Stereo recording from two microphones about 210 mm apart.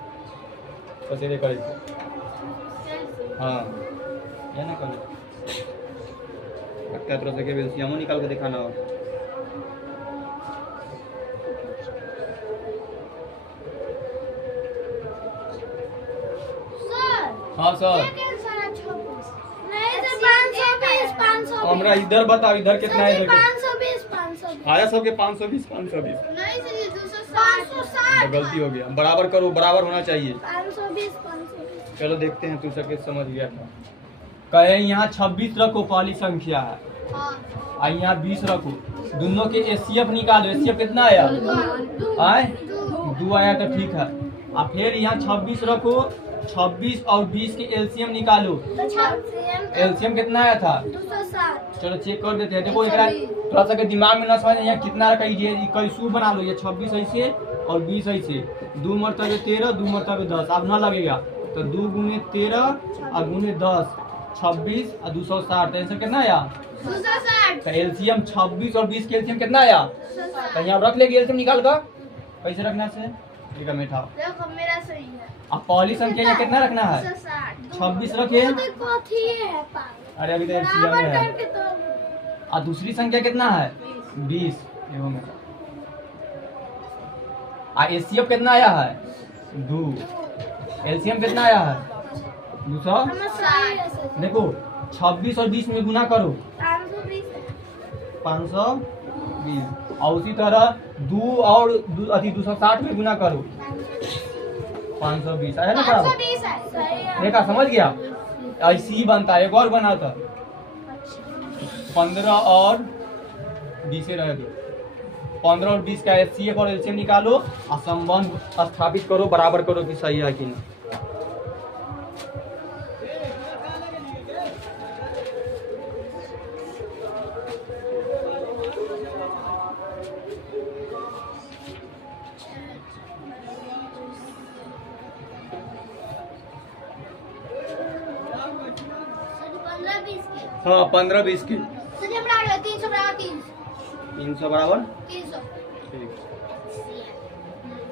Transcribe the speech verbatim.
बस ये करायचं. हाँ या ना कल अट्ठाईस तरह के बेस यमो निकाल के दिखाना हो. हाँ सर हमरा इधर बताओ इधर कितना है. पाँच सौ बीस पाँच सौ आया सबके पाँच सौ बीस पाँच सौ बीस नहीं सर दो सौ साठ. गलती हो गया. बराबर करो बराबर होना चाहिए. पाँच सौ बीस पाँच सौ बीस. चलो देखते हैं तू सबके समझ गया था. कहे यहाँ छब्बीस रखो पहली संख्या है. हाँ. यहाँ बीस रखो. दोनों के एसीएफ निकालो. एसीएफ कितना आया आए दो आया तो ठीक है. और फिर यहाँ छब्बीस रखो. छब्बीस और बीस के एलसीएम निकालो. एलसीएम कितना आया था दो सौ साठ. चलो चेक कर देते हैं. देखो थोड़ा सा दिमाग में ना समझ यहाँ कितना कैसू बना लो. ये छब्बीस ऐसे और बीस ऐसे. दो मरतबे तेरह दो मरतबे दस. अब ना लगेगा तो दो गुने तेरह और गुने दस छब्बीस और दो सौ साठ. ऐसा कितना आया दो सौ साठ. एलसीएम छब्बीस और बीस के एलसीएम कितना आया. तो यहाँ रख लेगी एलसीएम निकाल कर. कैसे रखना से ठीक है मेरा सही है. अब पहली संख्या यहाँ कितना रखना है छब्बीस रखे. अरे अभी तो एलसीएम है. और दूसरी संख्या कितना है बीस. और एसीएफ कितना आया है दो. एलसीएम कितना आया है दो सौ. देखो छब्बीस और बीस में गुना करो पाँच सौ बीस. और उसी तरह दो और अति दो सौ साठ में गुना करो पाँच सौ बीस. आया ना बराबर. देखा समझ गया. ऐसी ही बनता है. एक और बना था पंद्रह और बीस रह दो. पंद्रह और बीस का एचसीएफ और एलसीएम निकालो और संबंध स्थापित करो. बराबर करो कि सही है कि नहीं. हाँ पंद्रह बीस की तीन सौ बराबर तीन सौ बराबर तीन सौ. ठीक.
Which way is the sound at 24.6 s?
40° left (ahead or behind).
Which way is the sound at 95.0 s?
20° left (ahead or behind).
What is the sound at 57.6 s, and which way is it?
A man's voice, 20° left (ahead or behind).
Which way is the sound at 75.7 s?
20° left (ahead or behind).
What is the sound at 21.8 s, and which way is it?
A man's voice, 35° left (ahead or behind).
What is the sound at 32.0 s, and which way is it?
A man's voice, 40° left (ahead or behind).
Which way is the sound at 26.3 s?
50° right (ahead or behind).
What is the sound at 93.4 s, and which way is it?
A woman's voice, 50° right (ahead or behind).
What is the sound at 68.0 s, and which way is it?
A man's voice, 20° left (ahead or behind).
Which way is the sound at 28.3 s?
40° left (ahead or behind).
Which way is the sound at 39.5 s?
20° left (ahead or behind).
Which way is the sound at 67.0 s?
50° right (ahead or behind).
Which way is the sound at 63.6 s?
20° left (ahead or behind).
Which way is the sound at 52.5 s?
20° left (ahead or behind).